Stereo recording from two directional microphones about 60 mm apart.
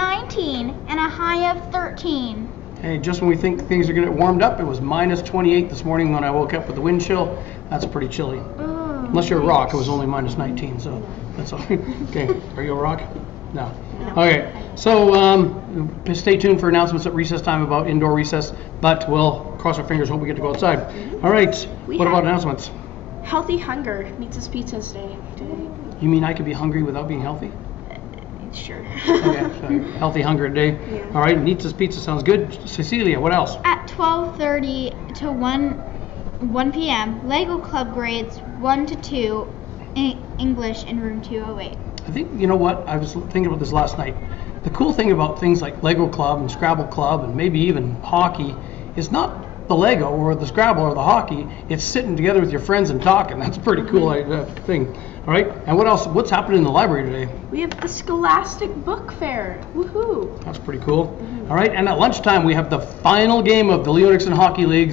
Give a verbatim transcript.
nineteen and a high of thirteen. Hey, just when we think things are going to get warmed up, it was minus twenty-eight this morning when I woke up with the wind chill. That's pretty chilly. Ooh, Unless you're a rock, it was only minus nineteen, so that's all. Okay, are you a rock? No. Okay, so um, stay tuned for announcements at recess time about indoor recess, but we'll cross our fingers, hope we get to go outside. All right, we what about announcements? Healthy Hunger meets us Pizzas Day today. You mean I could be hungry without being healthy? Uh, sure. Okay, so Healthy Hunger Day. Yeah. All right, Nietzsche's Pizza sounds good. Cecilia, what else? At twelve thirty to one p m, Lego Club grades one to two, English in room two oh eight. I think, you know what, I was thinking about this last night. The cool thing about things like Lego Club and Scrabble Club and maybe even hockey is not the Lego or the Scrabble or the hockey, it's sitting together with your friends and talking. That's a pretty cool uh, thing. All right, and what else? What's happening in the library today? We have the Scholastic Book Fair. Woohoo! That's pretty cool. Mm-hmm. All right, and at lunchtime we have the final game of the Leonixon Hockey League.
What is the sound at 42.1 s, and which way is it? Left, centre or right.
Speech, left.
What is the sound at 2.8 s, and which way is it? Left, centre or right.
Speech, left.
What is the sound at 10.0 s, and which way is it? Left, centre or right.
Speech, left.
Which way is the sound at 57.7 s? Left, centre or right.
Right.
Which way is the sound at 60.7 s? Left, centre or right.
Left.